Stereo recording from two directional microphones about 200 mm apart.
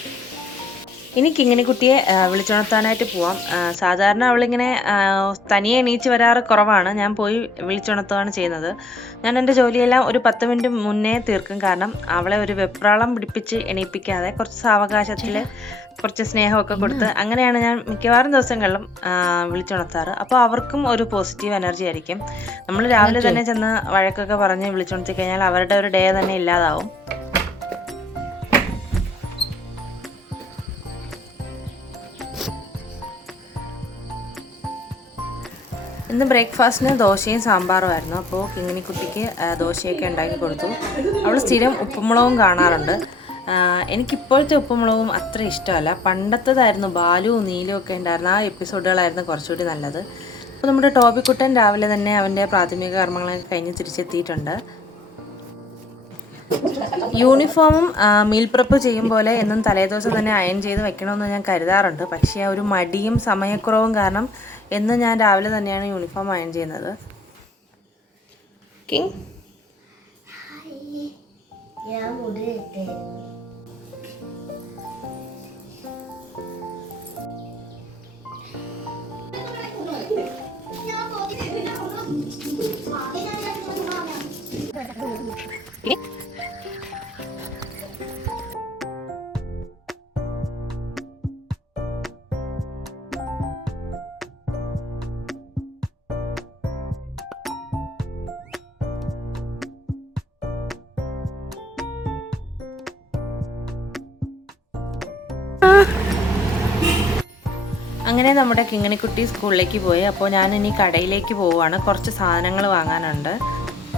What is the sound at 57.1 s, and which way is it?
A woman's voice, 20° left (ahead or behind).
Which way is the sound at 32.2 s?
Centre (ahead or behind).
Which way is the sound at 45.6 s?
25° left (ahead or behind).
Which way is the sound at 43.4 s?
25° left (ahead or behind).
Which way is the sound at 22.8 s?
10° left (ahead or behind).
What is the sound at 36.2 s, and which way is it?
Speech, 15° left (ahead or behind).